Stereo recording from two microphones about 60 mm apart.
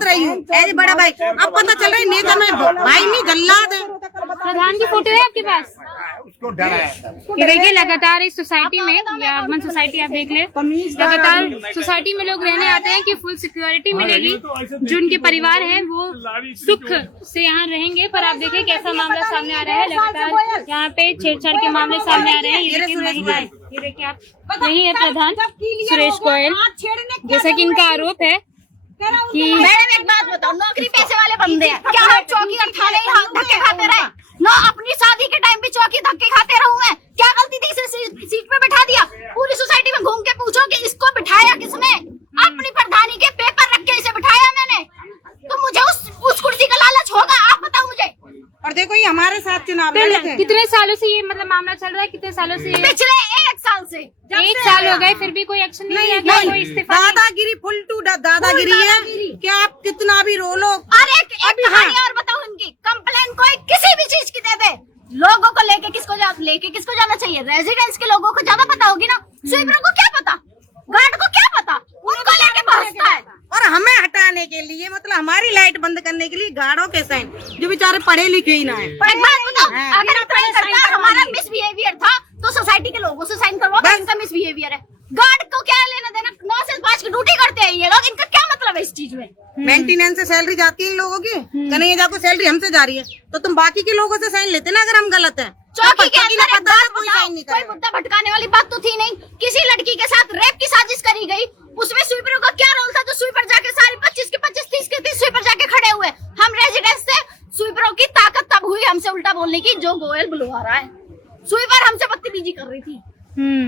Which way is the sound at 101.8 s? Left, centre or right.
Right.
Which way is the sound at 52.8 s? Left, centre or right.
Right.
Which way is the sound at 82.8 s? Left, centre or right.
Right.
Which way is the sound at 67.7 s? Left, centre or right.
Right.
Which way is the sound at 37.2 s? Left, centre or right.
Right.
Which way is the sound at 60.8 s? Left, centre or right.
Centre.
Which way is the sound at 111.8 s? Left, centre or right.
Right.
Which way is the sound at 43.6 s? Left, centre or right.
Centre.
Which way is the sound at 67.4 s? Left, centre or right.
Right.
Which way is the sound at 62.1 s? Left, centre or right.
Right.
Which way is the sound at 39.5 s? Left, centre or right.
Centre.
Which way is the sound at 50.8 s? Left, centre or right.
Right.